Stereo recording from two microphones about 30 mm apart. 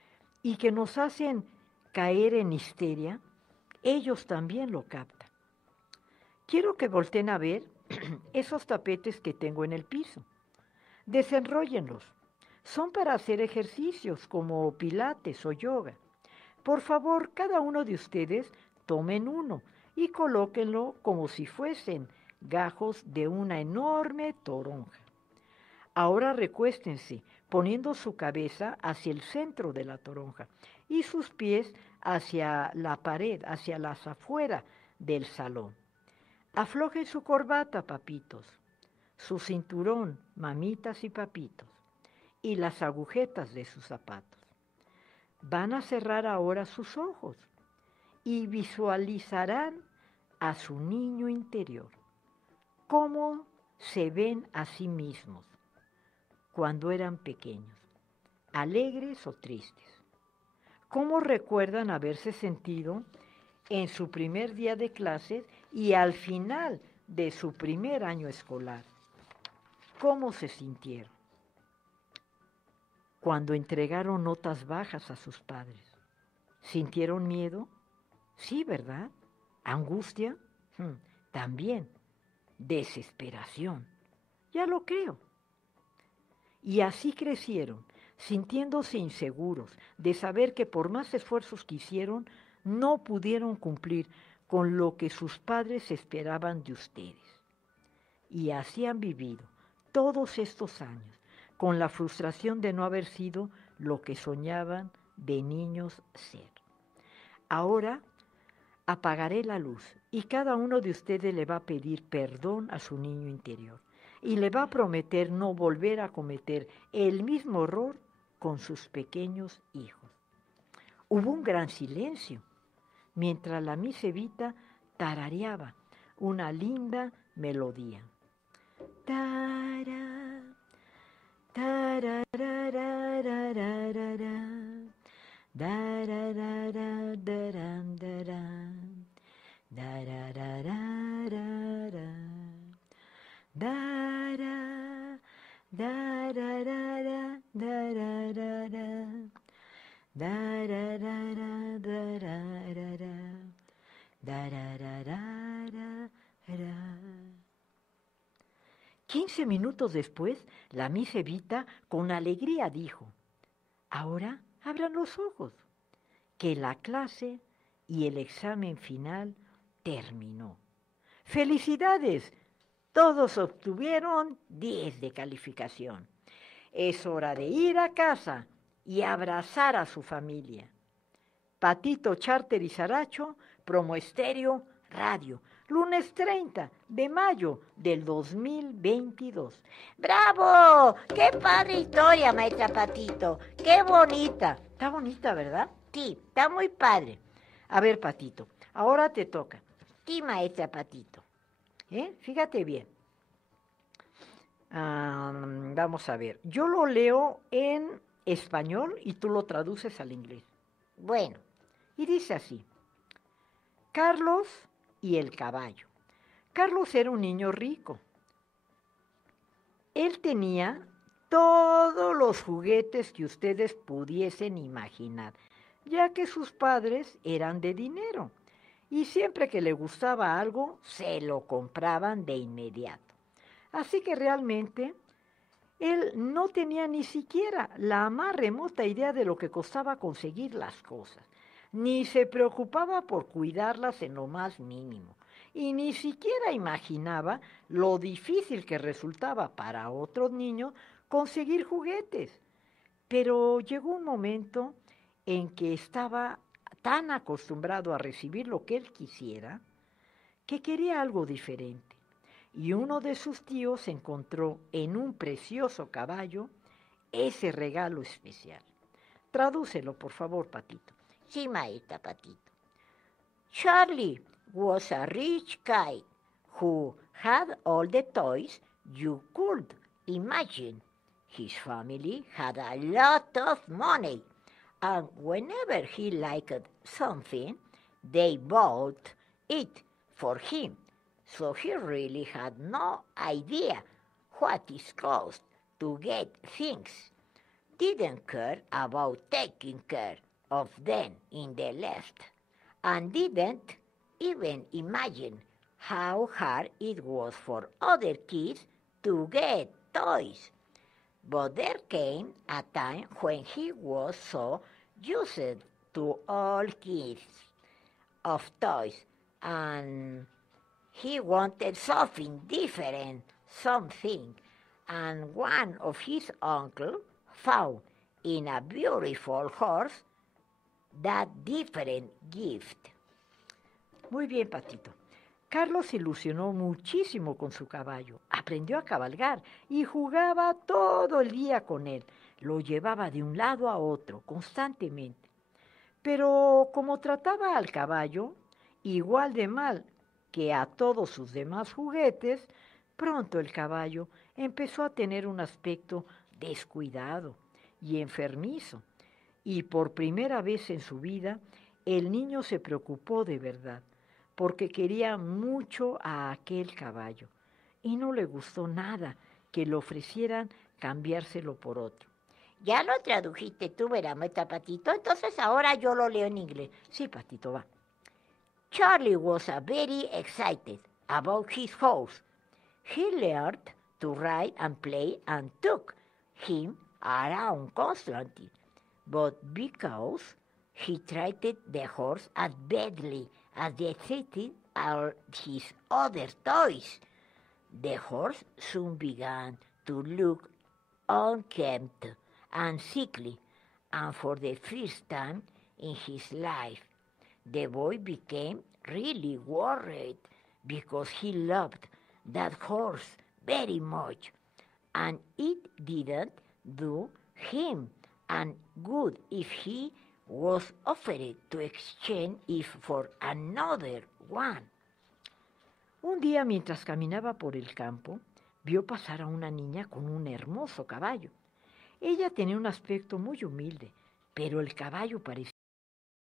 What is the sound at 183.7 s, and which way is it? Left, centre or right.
Speech, centre.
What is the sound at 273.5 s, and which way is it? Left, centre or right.
Speech, centre.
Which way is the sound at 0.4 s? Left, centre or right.
Centre.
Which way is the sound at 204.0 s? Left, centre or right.
Centre.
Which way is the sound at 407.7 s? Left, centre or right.
Centre.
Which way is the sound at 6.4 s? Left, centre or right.
Centre.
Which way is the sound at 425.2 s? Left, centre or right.
Centre.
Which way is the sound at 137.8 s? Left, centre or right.
Centre.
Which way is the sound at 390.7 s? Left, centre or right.
Centre.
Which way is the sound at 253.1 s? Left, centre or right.
Centre.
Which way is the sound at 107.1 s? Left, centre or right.
Centre.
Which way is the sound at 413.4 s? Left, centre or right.
Centre.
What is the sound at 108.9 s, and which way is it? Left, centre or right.
A woman's voice, centre.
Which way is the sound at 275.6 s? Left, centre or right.
Centre.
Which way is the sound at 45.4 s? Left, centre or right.
Centre.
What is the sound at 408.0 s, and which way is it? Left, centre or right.
Speech, centre.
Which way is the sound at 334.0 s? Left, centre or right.
Centre.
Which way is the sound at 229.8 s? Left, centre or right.
Centre.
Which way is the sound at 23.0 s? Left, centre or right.
Centre.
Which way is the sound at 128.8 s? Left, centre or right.
Centre.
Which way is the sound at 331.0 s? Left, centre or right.
Centre.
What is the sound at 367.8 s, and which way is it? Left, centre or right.
Speech, centre.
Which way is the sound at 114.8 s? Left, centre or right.
Centre.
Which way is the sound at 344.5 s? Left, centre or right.
Centre.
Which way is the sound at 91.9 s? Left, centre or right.
Centre.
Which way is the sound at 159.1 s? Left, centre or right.
Centre.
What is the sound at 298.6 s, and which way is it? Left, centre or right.
A woman's voice, centre.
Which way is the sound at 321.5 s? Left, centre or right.
Centre.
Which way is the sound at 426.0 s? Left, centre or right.
Centre.